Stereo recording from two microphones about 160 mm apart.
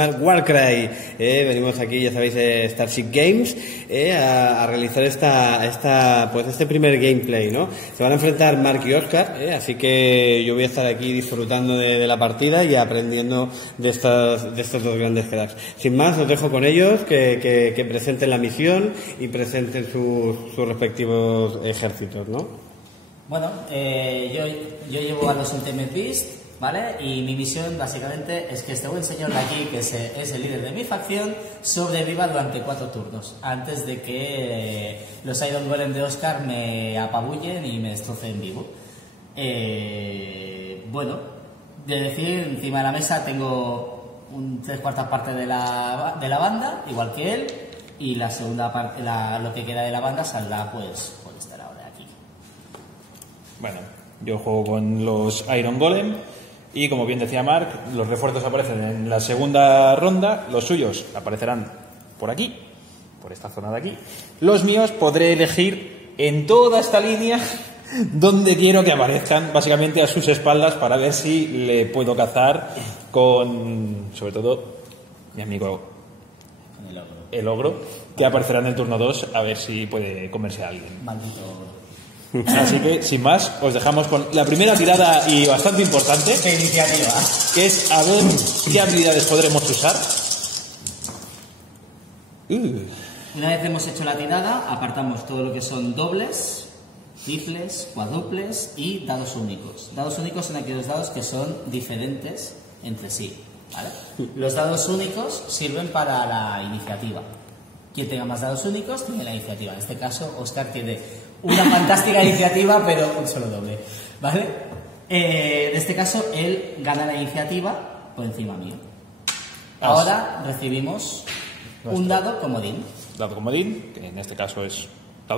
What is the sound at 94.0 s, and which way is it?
A man's voice, 30° left (ahead or behind).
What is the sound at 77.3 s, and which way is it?
A man's voice, 40° right (ahead or behind).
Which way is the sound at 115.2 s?
25° left (ahead or behind).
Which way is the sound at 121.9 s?
30° right (ahead or behind).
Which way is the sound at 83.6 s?
40° right (ahead or behind).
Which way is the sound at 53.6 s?
55° right (ahead or behind).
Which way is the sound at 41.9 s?
30° left (ahead or behind).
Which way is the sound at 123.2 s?
30° right (ahead or behind).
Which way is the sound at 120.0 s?
30° left (ahead or behind).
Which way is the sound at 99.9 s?
35° left (ahead or behind).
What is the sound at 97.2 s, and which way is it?
A man's voice, 30° left (ahead or behind).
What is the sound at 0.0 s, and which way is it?
A man's voice, 50° left (ahead or behind).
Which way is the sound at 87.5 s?
45° right (ahead or behind).